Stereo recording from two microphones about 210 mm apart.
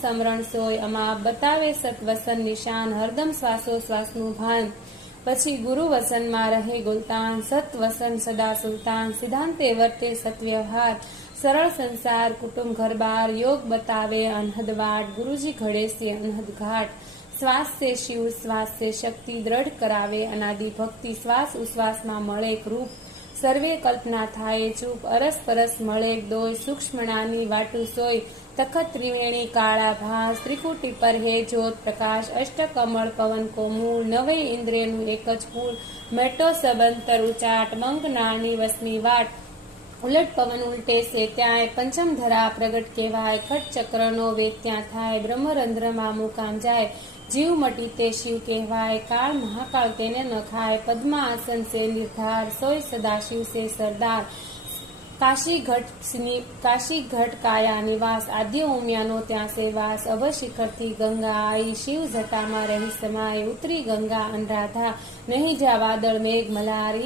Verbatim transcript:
સમરણ સોય અમા બતાવે સતવસન નિશાન હરદમ શ્વાસોશ્વાસનું ભાન પછી ગુરુ વસનમાં રહે ગુલતાન સતવસન સદા સુલતાન સિદ્ધાંતે વર્તે સત્વ્યવહાર સરળ સંસાર કુટુંબ ઘર બાર યોગ બતાવે અનહદ વાટ ગુરુજી ઘડે સે અનહદ ઘાટ શ્વાસ સે શિવ શ્વાસ સે શક્તિ દ્રઢ કરાવે અનાદિ ભક્તિ શ્વાસ ઉશ્વાસમાં મળે રૂપ સર્વે કલ્પના થાય ચૂપ અરસ પરસ મળે દોય સૂક્ષ્મણાની વાટુ સોય તખત ત્રિવેણી કાળા ભાસ ત્રિકુટી પર હે જ્યોત પ્રકાશ અષ્ટકમળ પવન કોમૂળ નવે ઇન્દ્રિયનું એક જ કુળ મેટો સબંતર ઉચાટ મંગ નાની વસની વાટ ઉલટ પવન ઉલટે છે ત્યાંય પંચમ ધરા પ્રગટ કહેવાય ખટ ચક્રનો વેદ ત્યાં થાય બ્રહ્મરંધ્રમાં મુકામ જાય જીવ મટી તે શિવ કહેવાય કાળ મહાકાળ તેને ન ખાય પદ્મા આસન સે નિર્ધાર સોય સદાશિવ સે સરદાર કાશી ઘટ કાશી ઘટ કાયા નિવાસ આદ્ય ઉમિયાનો ત્યાં સે વાસ અભ શિખરથી ગંગા આઈ શિવ જટામાં રહી સમાય ઉતરી ગંગા અનરાધા નહીં જા વાદળ મેઘ મલારી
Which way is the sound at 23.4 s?
15° right (ahead or behind).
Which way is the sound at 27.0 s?
15° right (ahead or behind).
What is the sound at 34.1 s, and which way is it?
A woman's voice, 20° right (ahead or behind).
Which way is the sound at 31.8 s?
15° right (ahead or behind).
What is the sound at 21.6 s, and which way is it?
A woman's voice, 20° right (ahead or behind).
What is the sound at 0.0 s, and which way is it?
A woman's voice, 20° right (ahead or behind).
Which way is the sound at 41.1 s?
20° right (ahead or behind).